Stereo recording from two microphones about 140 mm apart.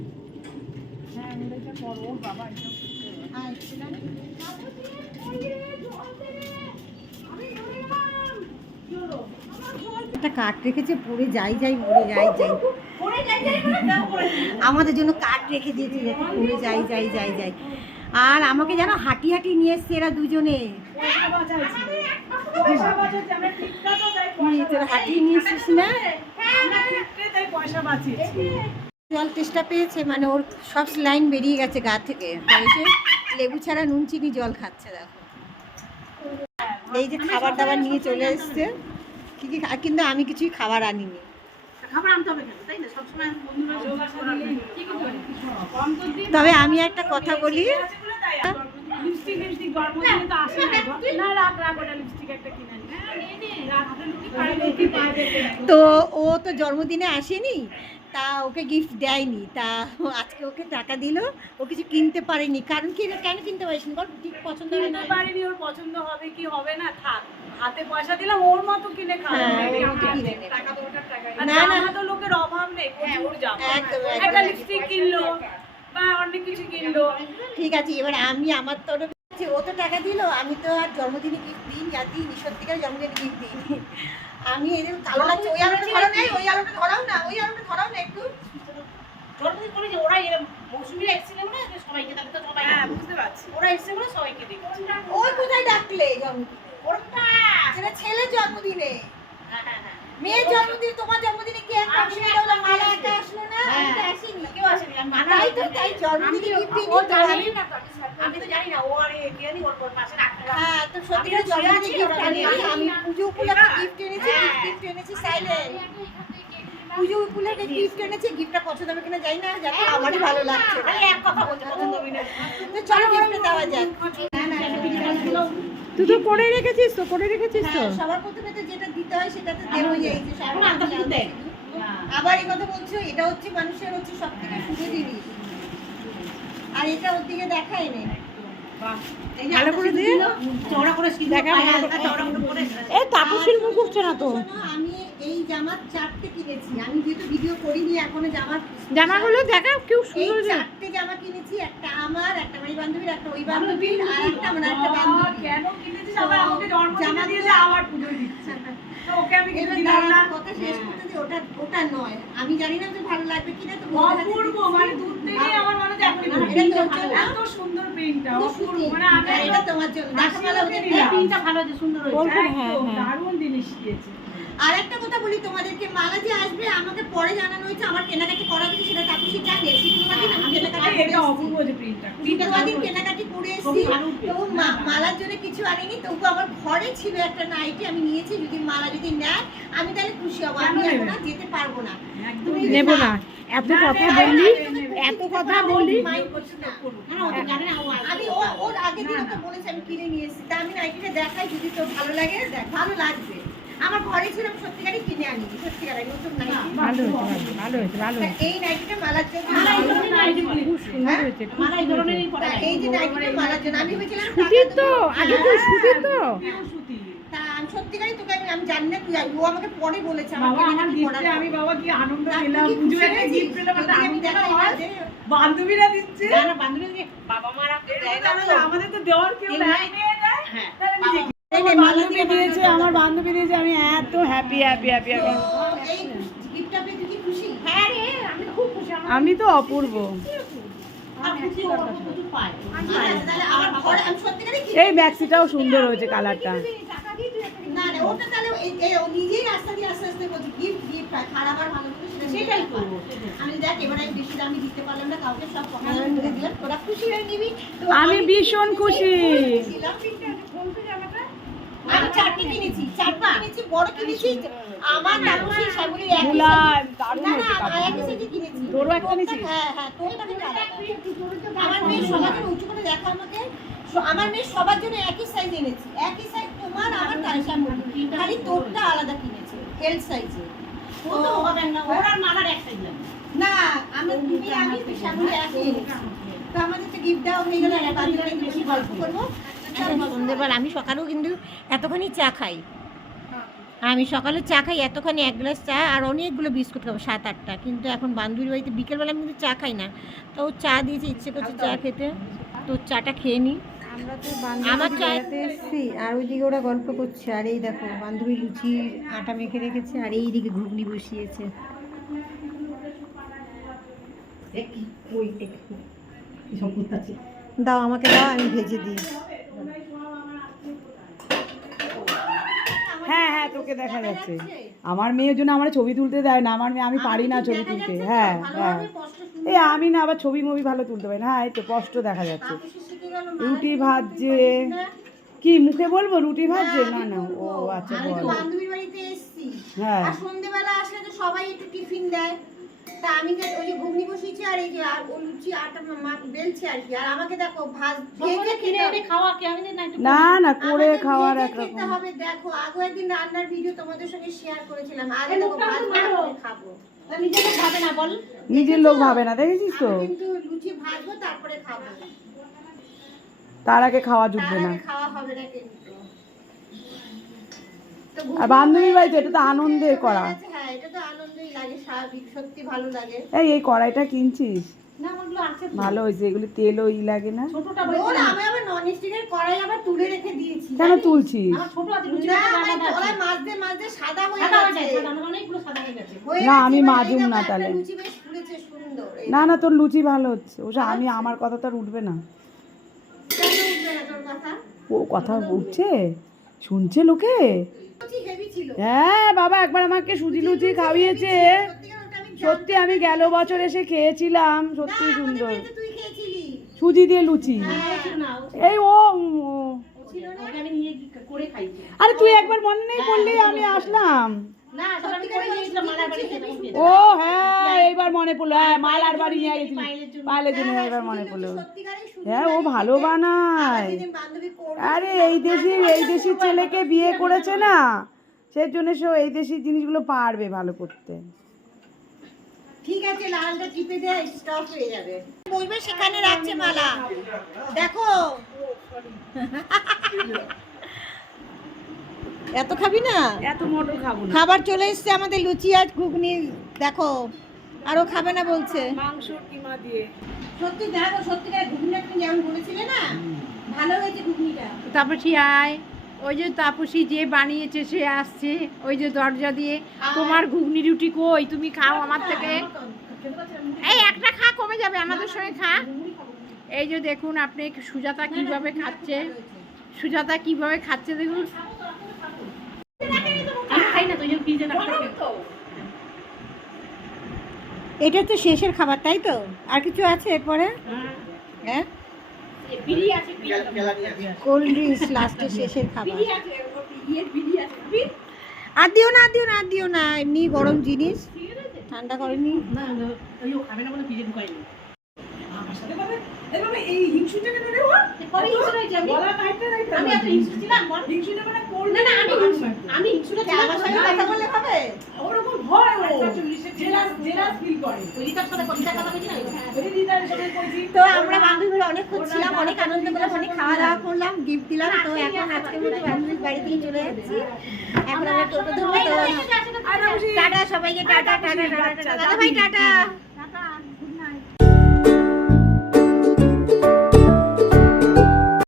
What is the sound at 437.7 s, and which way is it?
Chatter, 5° right (ahead or behind).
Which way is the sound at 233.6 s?
20° right (ahead or behind).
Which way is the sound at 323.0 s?
15° left (ahead or behind).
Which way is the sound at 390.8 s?
20° left (ahead or behind).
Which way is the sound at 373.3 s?
15° left (ahead or behind).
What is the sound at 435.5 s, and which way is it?
A woman's voice, 5° left (ahead or behind).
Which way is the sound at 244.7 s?
15° left (ahead or behind).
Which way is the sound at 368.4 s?
15° left (ahead or behind).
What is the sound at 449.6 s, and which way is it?
Speech, 20° right (ahead or behind).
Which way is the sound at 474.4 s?
Centre (ahead or behind).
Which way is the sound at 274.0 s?
Centre (ahead or behind).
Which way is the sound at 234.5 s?
5° left (ahead or behind).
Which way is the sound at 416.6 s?
40° left (ahead or behind).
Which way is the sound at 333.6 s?
15° left (ahead or behind).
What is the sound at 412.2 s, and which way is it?
A child's voice, 40° left (ahead or behind).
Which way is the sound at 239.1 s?
Centre (ahead or behind).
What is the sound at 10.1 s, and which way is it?
A woman's voice, 5° left (ahead or behind).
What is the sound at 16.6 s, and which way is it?
A woman's voice, 10° right (ahead or behind).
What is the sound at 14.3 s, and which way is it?
A woman's voice, 25° right (ahead or behind).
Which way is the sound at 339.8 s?
20° left (ahead or behind).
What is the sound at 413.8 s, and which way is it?
A woman's voice, 40° left (ahead or behind).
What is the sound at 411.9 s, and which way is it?
A woman's voice, 30° left (ahead or behind).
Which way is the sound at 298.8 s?
Centre (ahead or behind).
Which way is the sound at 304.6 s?
Centre (ahead or behind).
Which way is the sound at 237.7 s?
Centre (ahead or behind).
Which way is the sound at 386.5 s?
20° left (ahead or behind).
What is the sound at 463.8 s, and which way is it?
A woman's voice, centre (ahead or behind).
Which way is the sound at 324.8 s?
20° left (ahead or behind).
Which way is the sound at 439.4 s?
Centre (ahead or behind).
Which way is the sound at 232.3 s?
40° right (ahead or behind).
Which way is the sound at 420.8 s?
15° left (ahead or behind).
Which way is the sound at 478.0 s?
10° left (ahead or behind).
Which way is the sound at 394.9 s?
10° left (ahead or behind).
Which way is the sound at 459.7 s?
Centre (ahead or behind).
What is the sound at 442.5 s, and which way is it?
A woman's voice, centre (ahead or behind).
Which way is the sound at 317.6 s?
Centre (ahead or behind).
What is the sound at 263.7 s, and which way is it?
A woman's voice, centre (ahead or behind).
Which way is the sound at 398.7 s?
20° left (ahead or behind).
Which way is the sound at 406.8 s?
20° left (ahead or behind).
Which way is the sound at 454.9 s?
5° right (ahead or behind).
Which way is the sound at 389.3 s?
20° left (ahead or behind).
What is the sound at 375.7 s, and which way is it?
A woman's voice, 20° left (ahead or behind).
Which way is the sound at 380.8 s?
20° left (ahead or behind).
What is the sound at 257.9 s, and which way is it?
A woman's voice, 10° left (ahead or behind).